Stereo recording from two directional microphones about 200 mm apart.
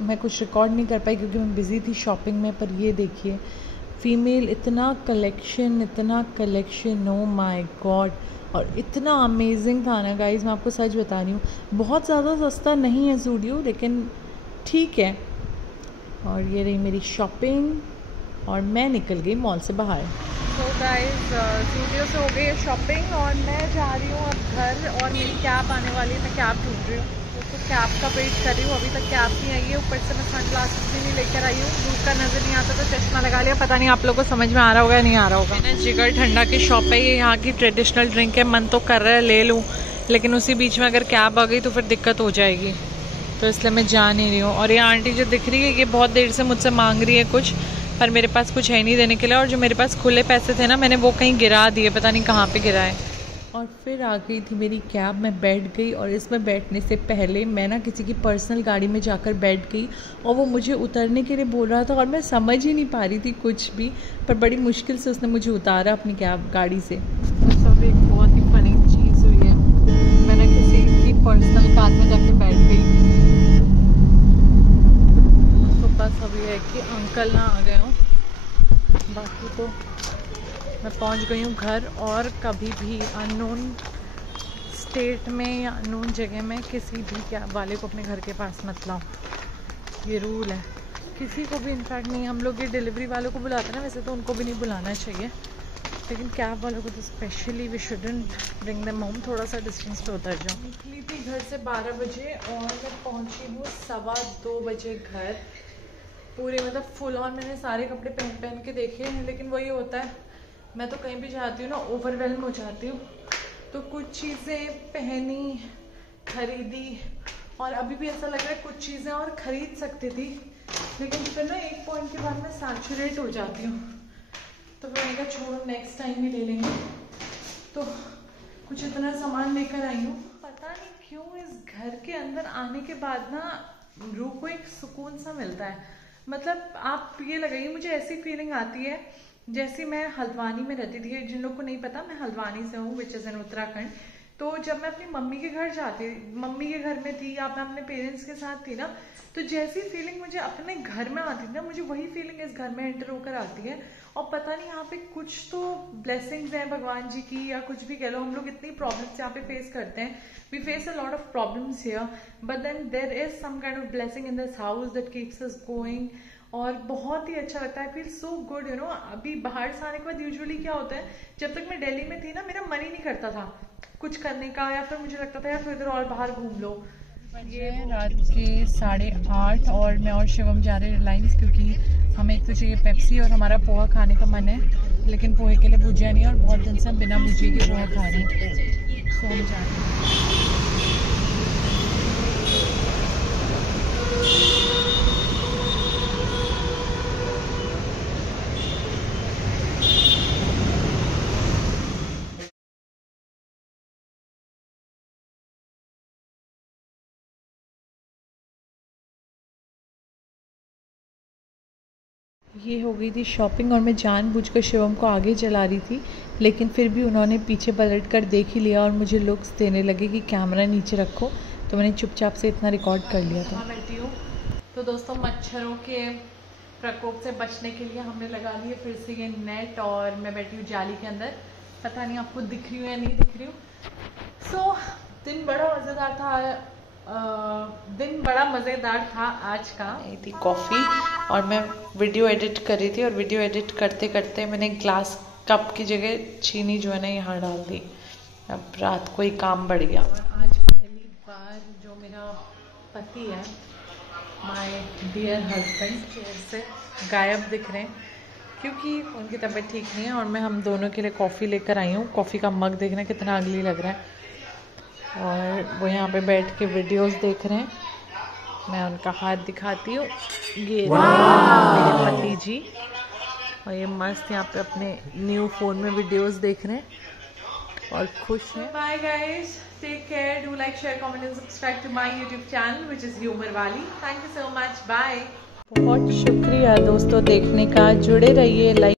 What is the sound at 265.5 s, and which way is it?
A woman's voice, centre (ahead or behind).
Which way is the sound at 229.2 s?
10° right (ahead or behind).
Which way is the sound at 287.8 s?
25° left (ahead or behind).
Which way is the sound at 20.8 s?
10° right (ahead or behind).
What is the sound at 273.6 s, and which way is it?
A man's voice, 10° left (ahead or behind).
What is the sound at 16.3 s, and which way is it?
A woman's voice, 20° left (ahead or behind).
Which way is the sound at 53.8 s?
20° left (ahead or behind).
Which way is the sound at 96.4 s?
5° right (ahead or behind).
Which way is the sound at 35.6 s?
5° right (ahead or behind).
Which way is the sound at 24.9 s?
5° right (ahead or behind).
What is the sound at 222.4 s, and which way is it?
Speech, 25° left (ahead or behind).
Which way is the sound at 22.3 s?
5° right (ahead or behind).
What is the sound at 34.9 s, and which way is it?
Speech, 15° right (ahead or behind).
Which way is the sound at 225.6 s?
10° right (ahead or behind).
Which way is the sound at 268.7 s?
5° right (ahead or behind).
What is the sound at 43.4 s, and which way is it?
Speech, 20° right (ahead or behind).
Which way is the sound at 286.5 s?
25° left (ahead or behind).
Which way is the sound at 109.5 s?
Centre (ahead or behind).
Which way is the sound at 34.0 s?
Centre (ahead or behind).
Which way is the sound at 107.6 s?
5° right (ahead or behind).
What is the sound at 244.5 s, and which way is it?
A woman's voice, centre (ahead or behind).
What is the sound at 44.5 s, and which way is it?
Speech, centre (ahead or behind).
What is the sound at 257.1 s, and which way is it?
A woman's voice, centre (ahead or behind).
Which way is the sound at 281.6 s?
5° right (ahead or behind).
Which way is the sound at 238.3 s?
5° right (ahead or behind).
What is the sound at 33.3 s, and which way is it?
Speech, 10° right (ahead or behind).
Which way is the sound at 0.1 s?
20° left (ahead or behind).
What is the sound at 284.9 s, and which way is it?
A woman's voice, 5° right (ahead or behind).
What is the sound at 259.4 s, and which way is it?
A woman's voice, centre (ahead or behind).